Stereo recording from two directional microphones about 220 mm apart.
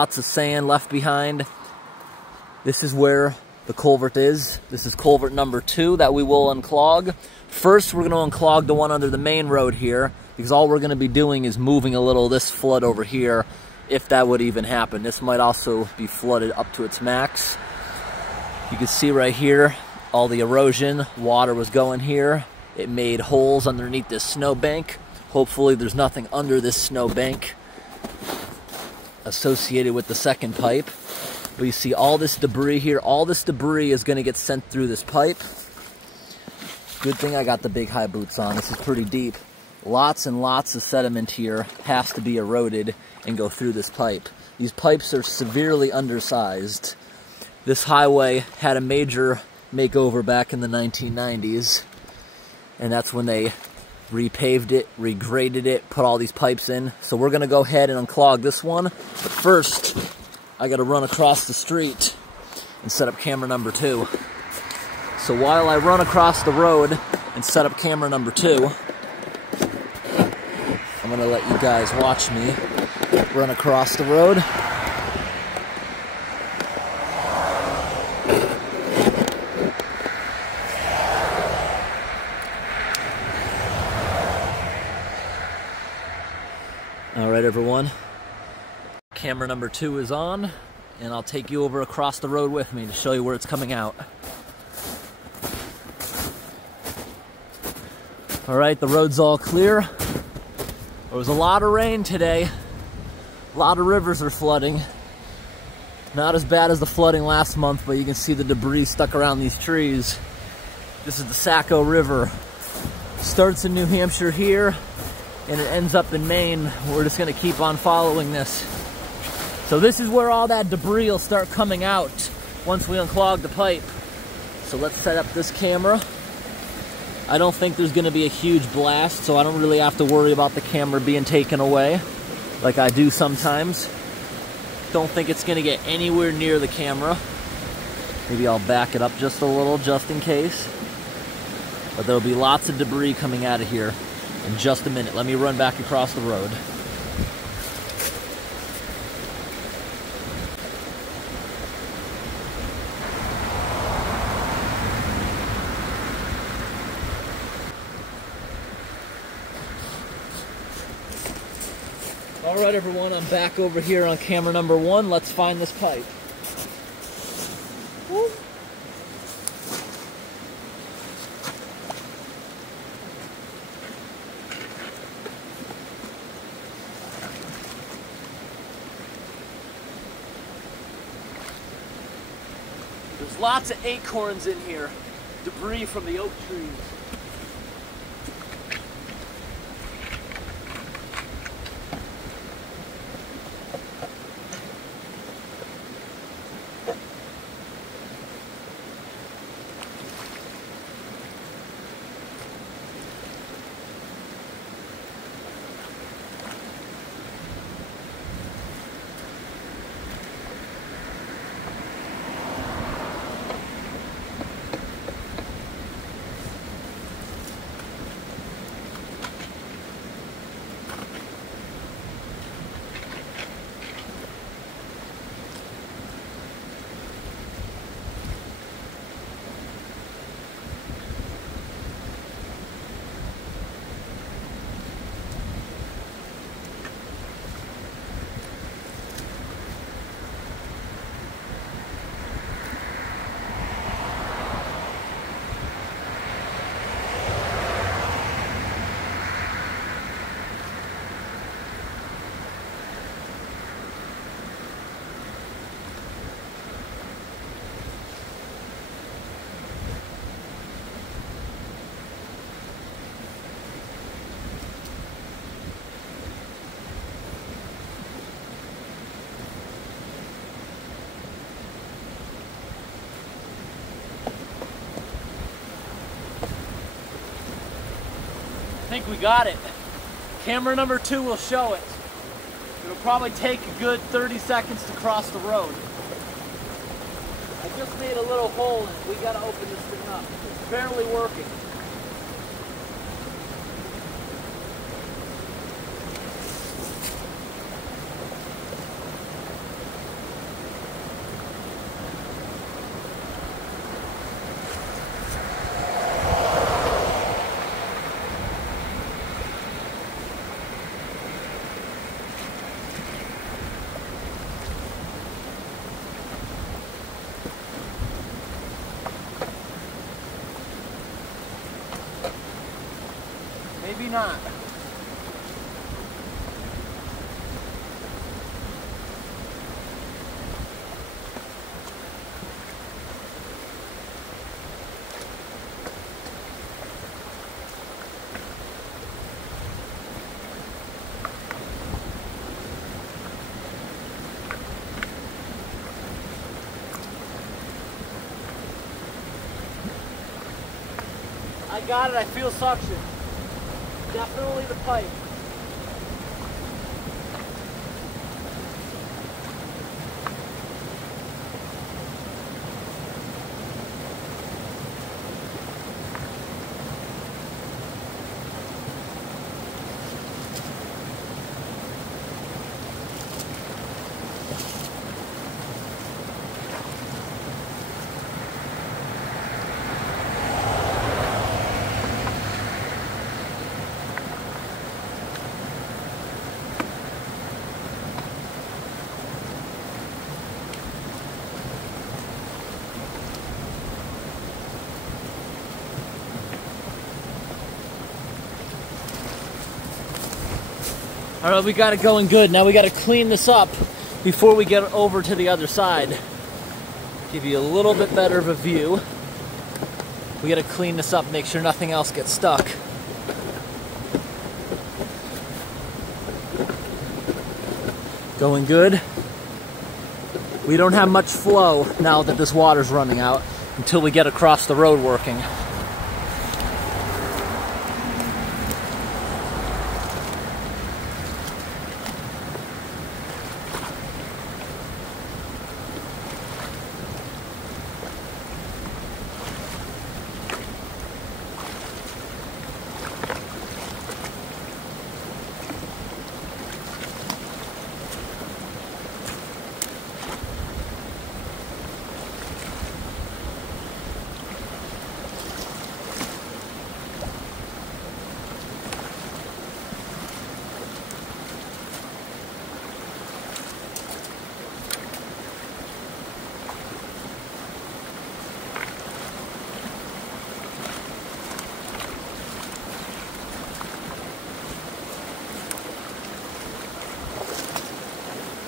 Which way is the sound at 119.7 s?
10° left (ahead or behind).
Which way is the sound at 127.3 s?
25° left (ahead or behind).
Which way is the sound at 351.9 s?
10° right (ahead or behind).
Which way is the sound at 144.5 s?
Centre (ahead or behind).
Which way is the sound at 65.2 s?
5° left (ahead or behind).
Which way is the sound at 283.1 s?
5° right (ahead or behind).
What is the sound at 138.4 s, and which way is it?
Speech, centre (ahead or behind).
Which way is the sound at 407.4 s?
Centre (ahead or behind).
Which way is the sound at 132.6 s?
10° left (ahead or behind).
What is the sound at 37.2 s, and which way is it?
Speech, 10° left (ahead or behind).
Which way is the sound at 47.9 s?
5° left (ahead or behind).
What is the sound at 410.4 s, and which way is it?
Speech, centre (ahead or behind).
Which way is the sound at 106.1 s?
15° left (ahead or behind).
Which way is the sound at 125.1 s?
15° left (ahead or behind).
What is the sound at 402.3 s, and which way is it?
Speech, 35° left (ahead or behind).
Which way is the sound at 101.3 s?
Centre (ahead or behind).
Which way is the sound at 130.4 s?
5° left (ahead or behind).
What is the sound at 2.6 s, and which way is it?
Speech, 10° left (ahead or behind).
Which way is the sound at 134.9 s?
Centre (ahead or behind).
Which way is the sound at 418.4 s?
20° left (ahead or behind).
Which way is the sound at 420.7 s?
10° left (ahead or behind).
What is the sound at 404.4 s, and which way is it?
Speech, 5° left (ahead or behind).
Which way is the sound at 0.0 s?
10° left (ahead or behind).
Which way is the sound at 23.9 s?
Centre (ahead or behind).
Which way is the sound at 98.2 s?
10° left (ahead or behind).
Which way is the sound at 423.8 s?
5° left (ahead or behind).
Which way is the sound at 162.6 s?
45° left (ahead or behind).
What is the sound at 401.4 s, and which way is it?
Speech, 5° left (ahead or behind).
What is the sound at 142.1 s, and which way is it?
Speech, 5° right (ahead or behind).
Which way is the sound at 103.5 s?
15° left (ahead or behind).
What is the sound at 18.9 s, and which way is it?
Speech, 5° left (ahead or behind).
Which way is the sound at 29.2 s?
5° left (ahead or behind).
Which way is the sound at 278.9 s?
Centre (ahead or behind).